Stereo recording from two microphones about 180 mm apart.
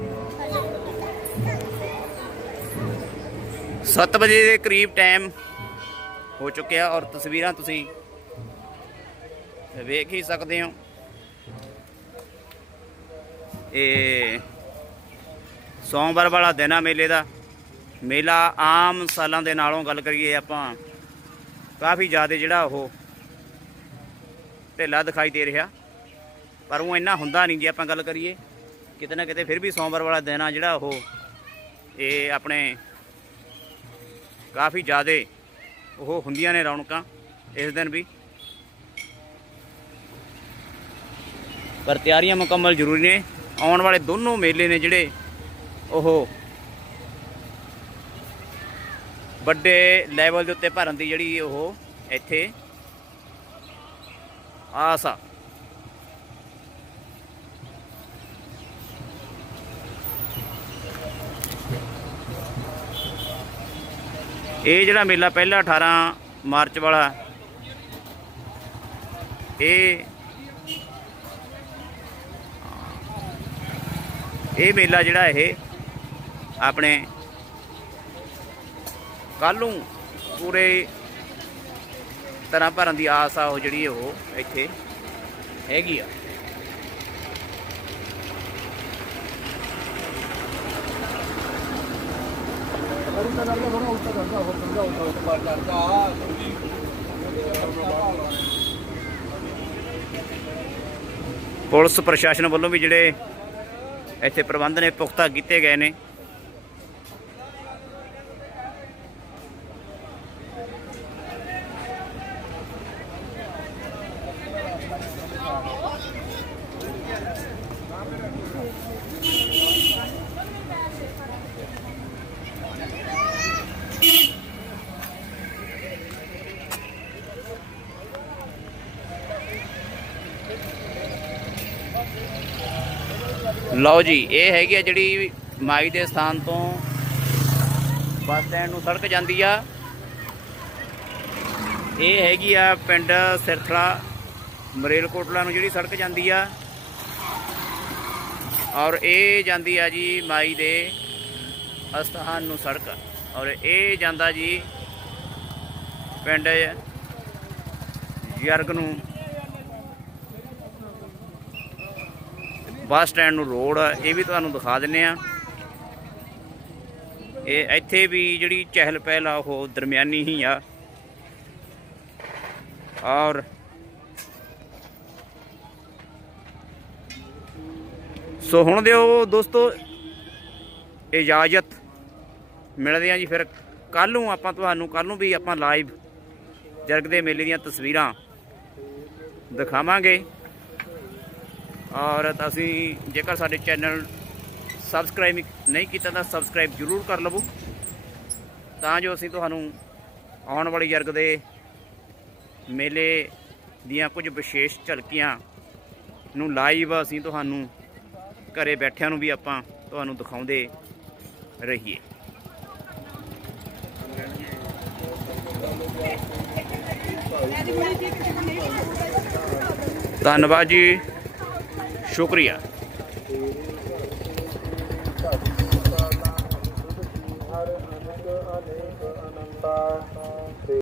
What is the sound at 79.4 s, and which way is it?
Speech, 10° left (ahead or behind).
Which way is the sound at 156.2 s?
10° left (ahead or behind).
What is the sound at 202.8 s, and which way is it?
Speech, 10° left (ahead or behind).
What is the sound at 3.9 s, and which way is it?
Speech, 5° left (ahead or behind).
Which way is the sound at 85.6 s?
30° left (ahead or behind).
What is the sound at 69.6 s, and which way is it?
Speech, 15° left (ahead or behind).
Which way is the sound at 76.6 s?
10° left (ahead or behind).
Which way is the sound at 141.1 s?
40° left (ahead or behind).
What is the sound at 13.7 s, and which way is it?
Speech, 15° left (ahead or behind).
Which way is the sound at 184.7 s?
10° left (ahead or behind).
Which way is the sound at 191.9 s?
10° left (ahead or behind).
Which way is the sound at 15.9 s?
5° left (ahead or behind).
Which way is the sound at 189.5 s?
10° left (ahead or behind).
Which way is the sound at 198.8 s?
5° left (ahead or behind).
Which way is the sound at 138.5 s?
15° left (ahead or behind).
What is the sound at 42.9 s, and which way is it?
Speech, 10° left (ahead or behind).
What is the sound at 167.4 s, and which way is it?
Speech, 10° left (ahead or behind).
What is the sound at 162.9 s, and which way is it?
Speech, 5° left (ahead or behind).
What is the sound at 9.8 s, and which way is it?
Speech, 5° left (ahead or behind).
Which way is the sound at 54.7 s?
5° left (ahead or behind).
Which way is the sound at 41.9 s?
30° left (ahead or behind).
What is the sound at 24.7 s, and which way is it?
Speech, 10° left (ahead or behind).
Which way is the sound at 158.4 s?
15° left (ahead or behind).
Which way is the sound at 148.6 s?
Centre (ahead or behind).